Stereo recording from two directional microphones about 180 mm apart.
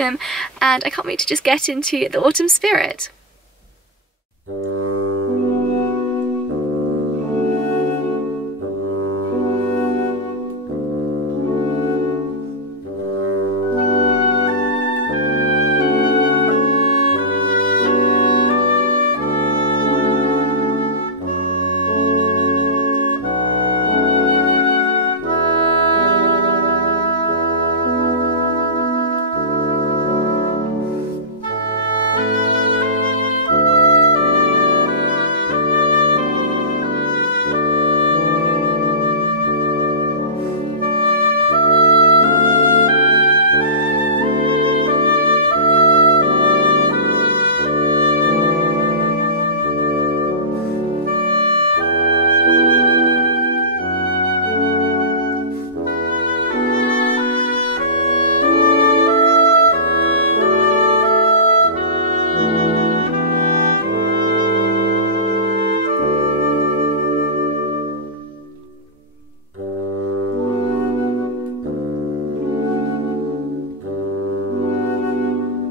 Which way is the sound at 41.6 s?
30° left (ahead or behind).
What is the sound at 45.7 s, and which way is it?
Music, 30° left (ahead or behind).